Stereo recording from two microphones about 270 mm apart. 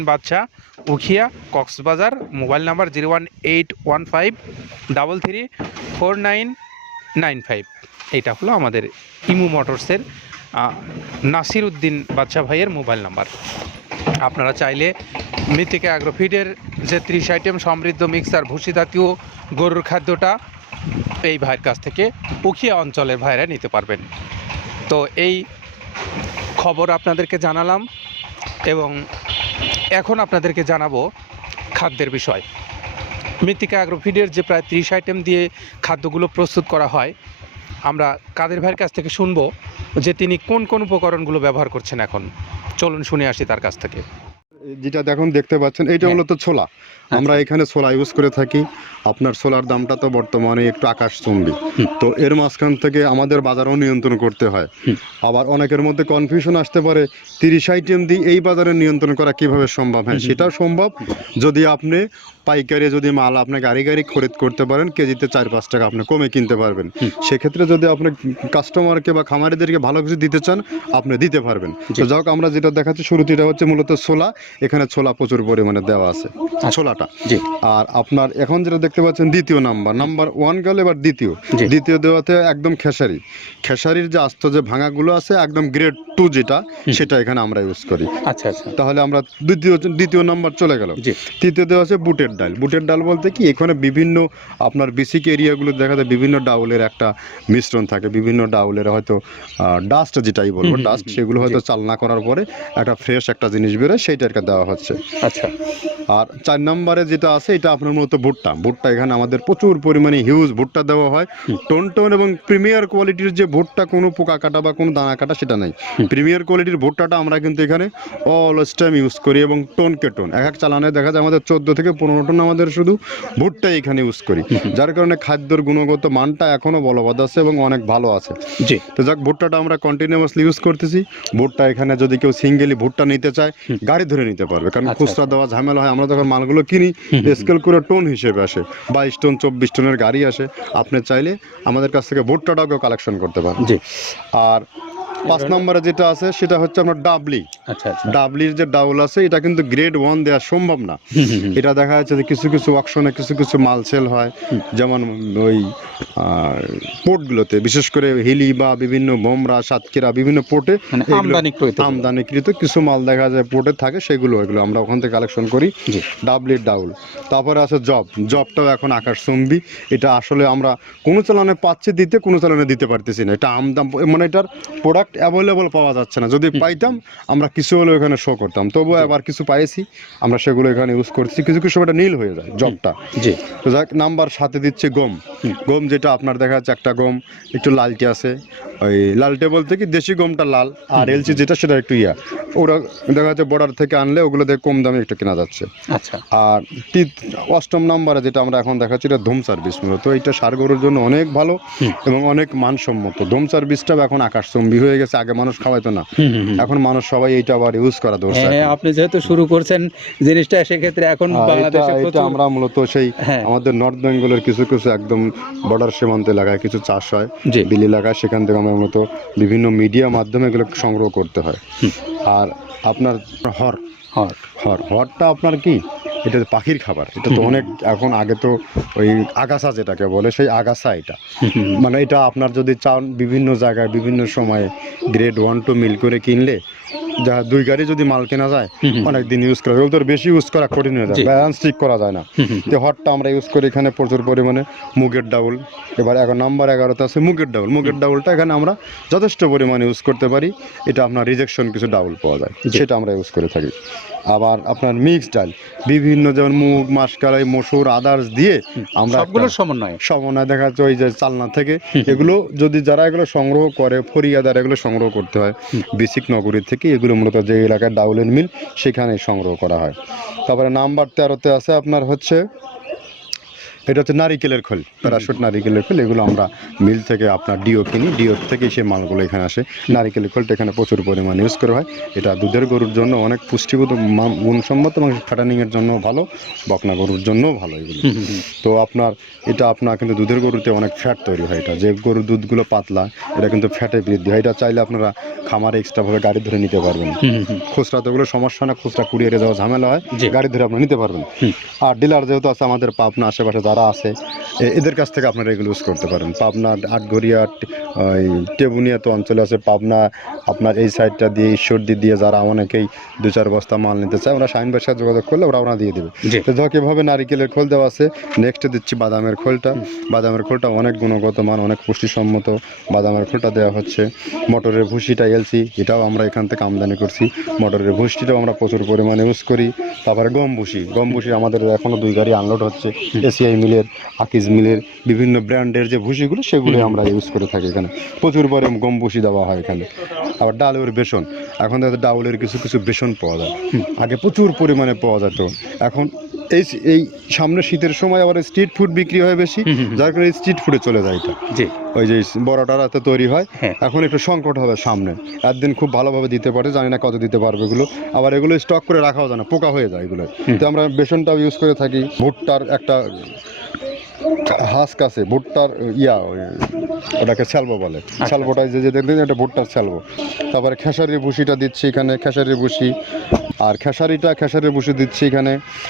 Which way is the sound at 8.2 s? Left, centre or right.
Right.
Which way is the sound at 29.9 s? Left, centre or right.
Right.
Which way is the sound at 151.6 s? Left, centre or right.
Right.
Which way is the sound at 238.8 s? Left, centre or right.
Centre.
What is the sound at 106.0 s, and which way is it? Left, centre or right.
Speech, right.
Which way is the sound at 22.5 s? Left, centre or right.
Right.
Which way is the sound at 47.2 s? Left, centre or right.
Right.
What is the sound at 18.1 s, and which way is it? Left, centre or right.
Speech, right.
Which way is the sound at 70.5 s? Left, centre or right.
Right.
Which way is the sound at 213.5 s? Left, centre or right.
Right.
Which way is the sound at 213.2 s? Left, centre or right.
Centre.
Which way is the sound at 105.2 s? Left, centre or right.
Centre.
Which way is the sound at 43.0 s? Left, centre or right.
Right.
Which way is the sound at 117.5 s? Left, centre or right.
Right.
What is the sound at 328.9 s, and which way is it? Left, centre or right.
A man's voice, right.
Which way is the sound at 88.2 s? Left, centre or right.
Centre.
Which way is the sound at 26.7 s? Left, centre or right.
Right.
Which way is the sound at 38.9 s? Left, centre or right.
Right.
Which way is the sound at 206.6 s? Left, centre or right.
Right.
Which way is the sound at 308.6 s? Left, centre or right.
Right.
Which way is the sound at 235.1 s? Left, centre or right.
Right.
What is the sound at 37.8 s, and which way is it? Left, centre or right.
Speech, right.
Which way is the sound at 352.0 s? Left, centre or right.
Right.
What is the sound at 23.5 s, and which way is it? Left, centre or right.
Speech, right.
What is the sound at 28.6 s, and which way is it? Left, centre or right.
Speech, right.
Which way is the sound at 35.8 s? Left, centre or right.
Right.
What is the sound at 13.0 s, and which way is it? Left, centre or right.
Speech, right.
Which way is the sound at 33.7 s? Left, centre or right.
Right.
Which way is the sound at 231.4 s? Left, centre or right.
Centre.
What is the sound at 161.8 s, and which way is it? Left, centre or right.
Speech, right.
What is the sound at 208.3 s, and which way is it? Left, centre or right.
Speech, right.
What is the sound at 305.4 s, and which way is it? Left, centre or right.
Speech, right.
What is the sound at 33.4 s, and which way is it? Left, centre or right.
Speech, right.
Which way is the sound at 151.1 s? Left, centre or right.
Right.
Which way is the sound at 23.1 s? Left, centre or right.
Right.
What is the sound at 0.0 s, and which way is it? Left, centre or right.
Speech, right.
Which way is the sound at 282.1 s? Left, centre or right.
Right.